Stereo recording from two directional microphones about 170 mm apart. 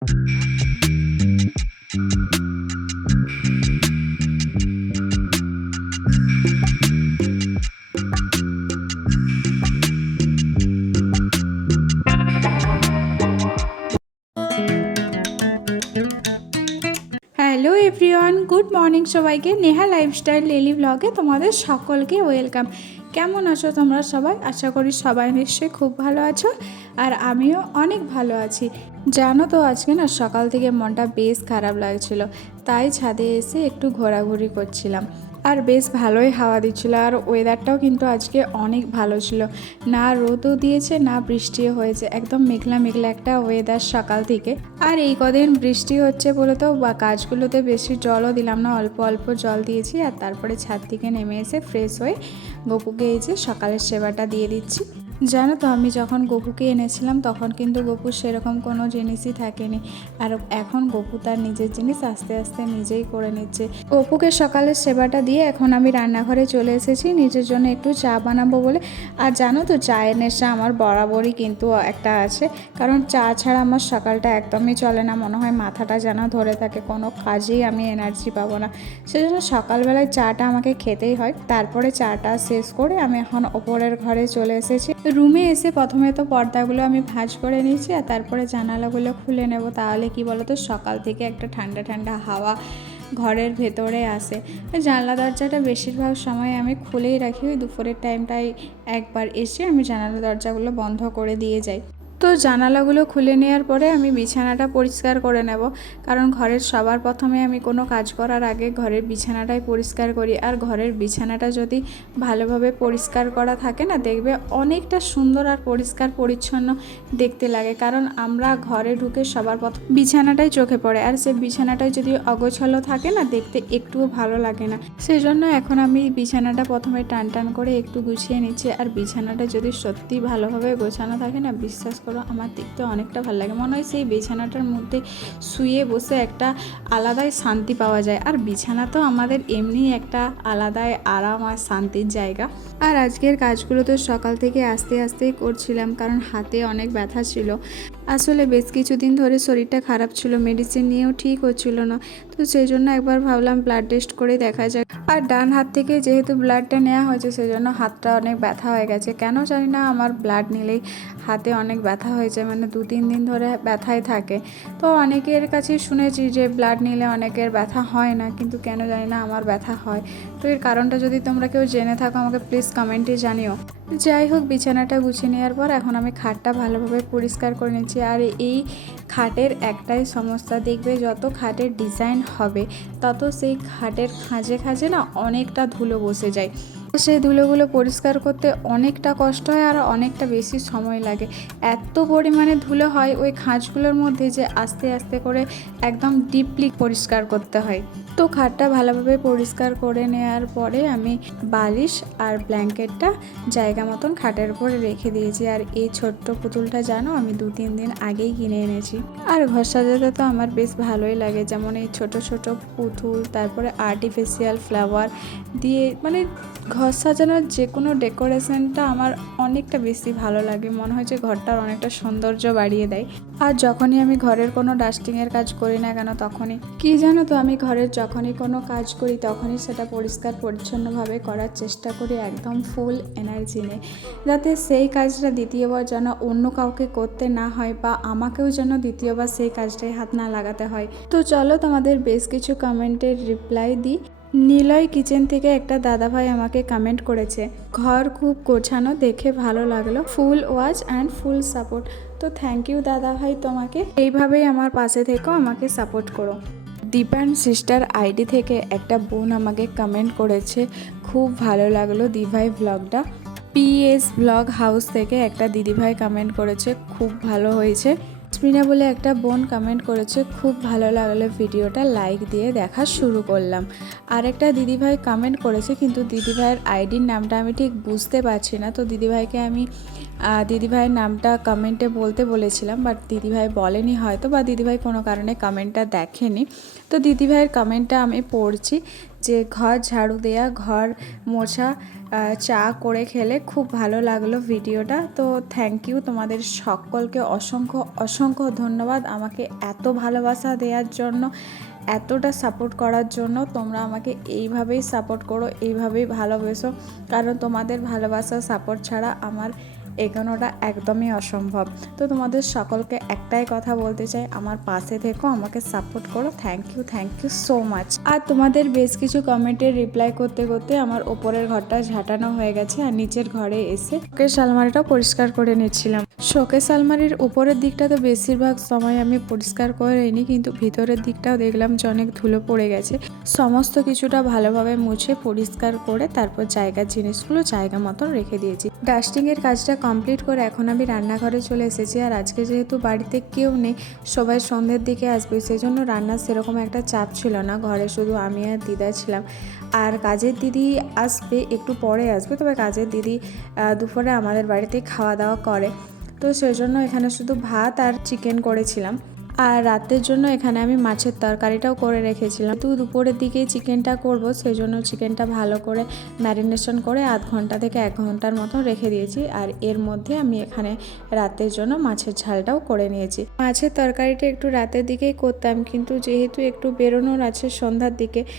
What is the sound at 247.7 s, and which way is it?
A woman's voice, 55° right (ahead or behind).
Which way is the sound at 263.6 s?
75° right (ahead or behind).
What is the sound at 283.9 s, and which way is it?
A woman's voice, 55° right (ahead or behind).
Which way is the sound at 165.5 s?
45° right (ahead or behind).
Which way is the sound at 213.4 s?
50° right (ahead or behind).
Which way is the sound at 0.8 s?
Centre (ahead or behind).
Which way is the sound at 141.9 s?
45° right (ahead or behind).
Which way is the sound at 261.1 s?
55° right (ahead or behind).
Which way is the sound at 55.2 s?
50° right (ahead or behind).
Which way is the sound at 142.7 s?
60° right (ahead or behind).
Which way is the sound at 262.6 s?
40° right (ahead or behind).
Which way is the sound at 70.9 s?
45° right (ahead or behind).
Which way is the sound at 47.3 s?
45° right (ahead or behind).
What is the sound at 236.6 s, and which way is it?
A woman's voice, 35° right (ahead or behind).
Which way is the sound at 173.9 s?
55° right (ahead or behind).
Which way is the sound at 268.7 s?
50° right (ahead or behind).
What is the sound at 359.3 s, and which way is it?
A woman's voice, 55° right (ahead or behind).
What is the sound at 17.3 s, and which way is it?
A woman's voice, 55° right (ahead or behind).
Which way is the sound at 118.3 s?
40° right (ahead or behind).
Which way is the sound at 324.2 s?
60° right (ahead or behind).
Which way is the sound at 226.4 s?
40° right (ahead or behind).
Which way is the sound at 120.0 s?
55° right (ahead or behind).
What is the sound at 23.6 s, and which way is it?
A woman's voice, 45° right (ahead or behind).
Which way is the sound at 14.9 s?
Centre (ahead or behind).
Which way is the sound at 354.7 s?
50° right (ahead or behind).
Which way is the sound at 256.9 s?
60° right (ahead or behind).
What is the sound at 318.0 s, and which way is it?
A woman's voice, 50° right (ahead or behind).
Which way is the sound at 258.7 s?
50° right (ahead or behind).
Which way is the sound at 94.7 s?
40° right (ahead or behind).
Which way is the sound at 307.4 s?
35° right (ahead or behind).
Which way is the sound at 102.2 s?
55° right (ahead or behind).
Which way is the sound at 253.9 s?
55° right (ahead or behind).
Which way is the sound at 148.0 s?
65° right (ahead or behind).